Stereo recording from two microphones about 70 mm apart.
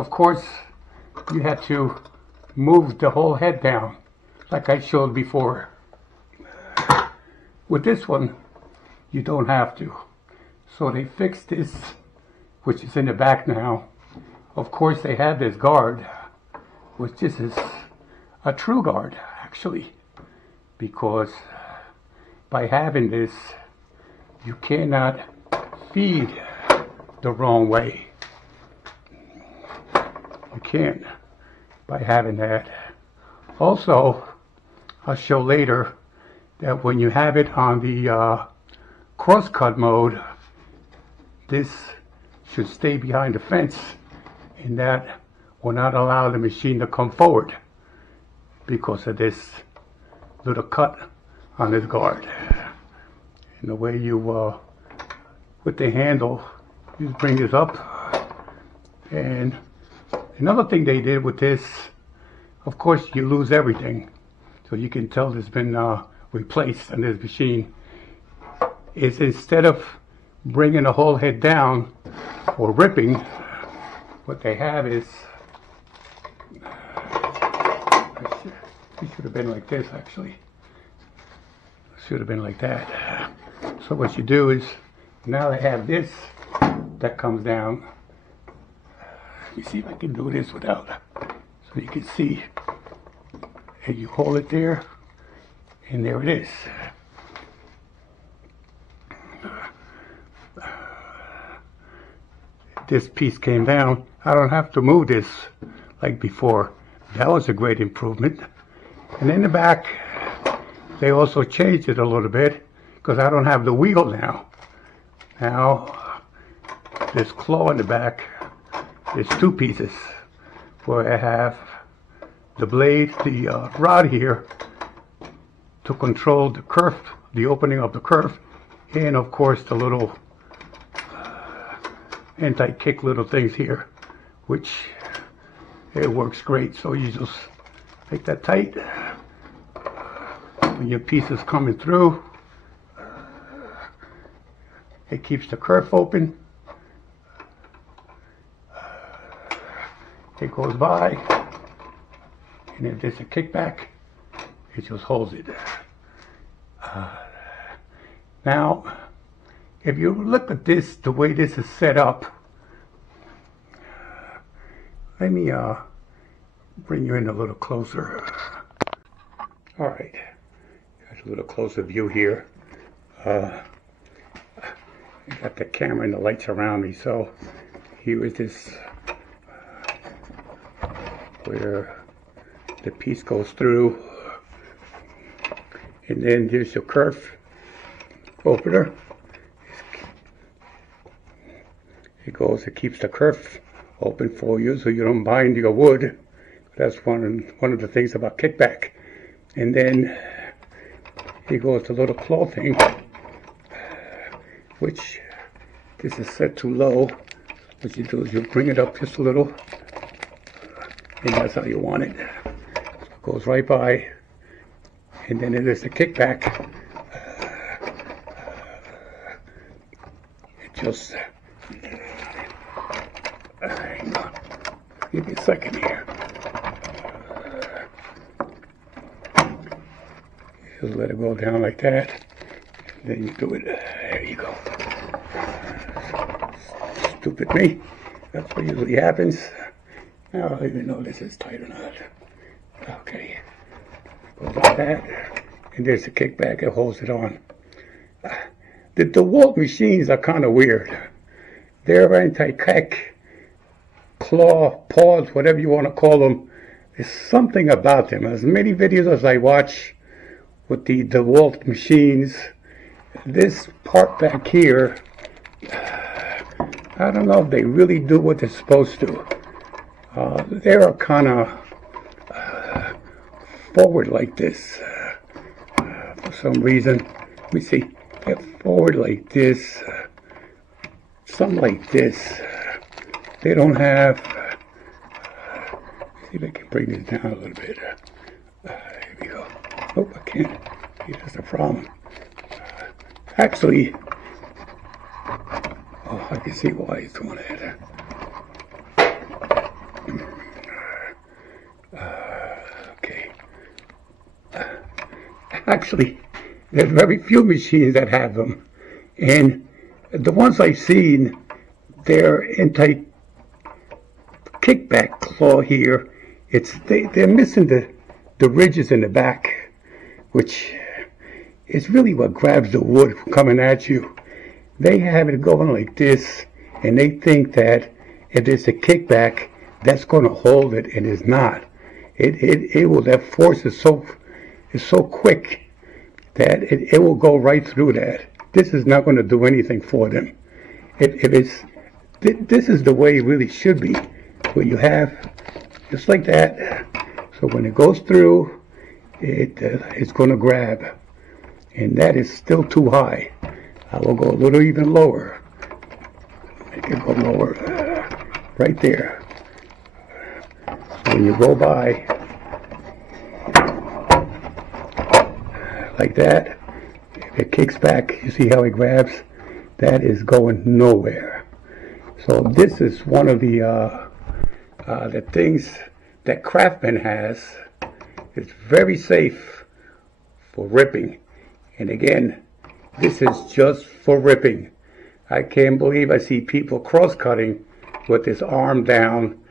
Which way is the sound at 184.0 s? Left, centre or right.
Left.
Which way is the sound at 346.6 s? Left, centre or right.
Left.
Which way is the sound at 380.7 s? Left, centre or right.
Centre.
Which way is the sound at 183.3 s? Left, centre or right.
Left.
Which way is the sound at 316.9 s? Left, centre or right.
Left.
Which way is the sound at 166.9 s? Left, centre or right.
Left.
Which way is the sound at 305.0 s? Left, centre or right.
Left.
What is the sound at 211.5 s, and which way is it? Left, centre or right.
Speech, centre.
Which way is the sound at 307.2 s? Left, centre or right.
Left.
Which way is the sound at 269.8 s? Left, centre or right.
Left.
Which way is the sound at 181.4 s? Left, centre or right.
Centre.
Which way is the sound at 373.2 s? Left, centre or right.
Left.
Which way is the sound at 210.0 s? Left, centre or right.
Centre.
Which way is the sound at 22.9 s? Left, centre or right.
Left.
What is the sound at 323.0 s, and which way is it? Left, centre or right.
Speech, left.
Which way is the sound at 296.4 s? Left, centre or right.
Left.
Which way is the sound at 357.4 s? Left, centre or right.
Left.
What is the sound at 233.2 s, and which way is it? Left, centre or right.
Speech, centre.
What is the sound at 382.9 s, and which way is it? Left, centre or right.
Speech, left.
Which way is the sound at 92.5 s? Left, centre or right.
Left.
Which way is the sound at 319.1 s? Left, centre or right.
Left.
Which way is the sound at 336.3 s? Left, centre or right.
Left.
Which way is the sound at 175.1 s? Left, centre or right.
Left.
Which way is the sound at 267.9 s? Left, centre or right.
Left.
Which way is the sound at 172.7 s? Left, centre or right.
Left.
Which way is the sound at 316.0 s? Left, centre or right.
Left.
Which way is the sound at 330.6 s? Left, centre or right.
Left.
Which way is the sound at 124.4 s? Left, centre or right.
Left.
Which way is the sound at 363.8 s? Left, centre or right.
Left.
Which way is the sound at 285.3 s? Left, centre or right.
Centre.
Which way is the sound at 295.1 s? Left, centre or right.
Centre.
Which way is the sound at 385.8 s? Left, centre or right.
Left.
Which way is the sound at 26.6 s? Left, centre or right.
Left.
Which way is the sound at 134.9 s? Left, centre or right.
Left.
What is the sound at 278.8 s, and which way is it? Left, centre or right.
Speech, centre.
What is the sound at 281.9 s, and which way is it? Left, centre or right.
Speech, left.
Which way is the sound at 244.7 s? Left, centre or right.
Left.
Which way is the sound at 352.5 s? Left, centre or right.
Left.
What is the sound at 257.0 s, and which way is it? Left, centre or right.
Speech, left.